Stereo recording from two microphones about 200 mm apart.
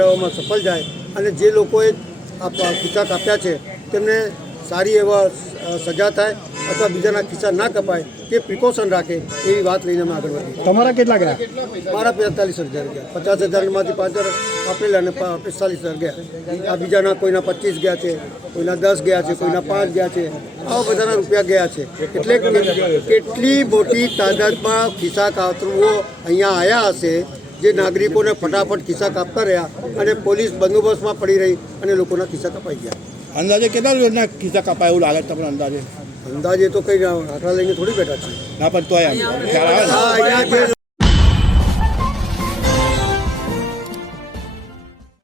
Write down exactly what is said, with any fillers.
માં સફળ જાય અને જે લોકોએ ખિસ્સા કાપ્યા છે તેમને સારી એવા સજા થાય અથવા બીજાના ખિસ્સા ના કપાય તે પ્રિકોશન રાખે એવી વાત લઈને અમે આગળ વધીએ. તમારા કેટલા ગયા? મારા પેંતાલીસ હજાર ગયા. પચાસ હજારમાંથી પાંચ હજાર વાપરેલા અને પિસ્તાલીસ હજાર ગયા. આ બીજાના કોઈના પચીસ ગયા છે, કોઈના દસ ગયા છે, કોઈના પાંચ ગયા છે. આવા બધાના રૂપિયા ગયા છે. એટલે કેટલી મોટી તાદાદમાં ખિસ્સા કાતરુઓ અહીંયા આવ્યા હશે જે નાગરિકોને ફટાફટ ખિસ્સા કાપતા રહ્યા અને પોલીસ બંદોબસ્તમાં પડી રહી અને લોકોના ખિસ્સા કપાઈ ગયા. અંદાજે કેટલા લોકોના ખિસ્સા કપાય એવું લાગે તમને અંદાજે? અંદાજે તો કંઈ આંકડા લઈને થોડી બેઠા છે. ના પણ તો અહીંયા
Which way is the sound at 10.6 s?
50° left (ahead or behind).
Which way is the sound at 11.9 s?
5° left (ahead or behind).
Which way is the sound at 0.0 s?
Centre (ahead or behind).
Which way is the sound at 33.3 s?
45° right (ahead or behind).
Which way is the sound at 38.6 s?
45° right (ahead or behind).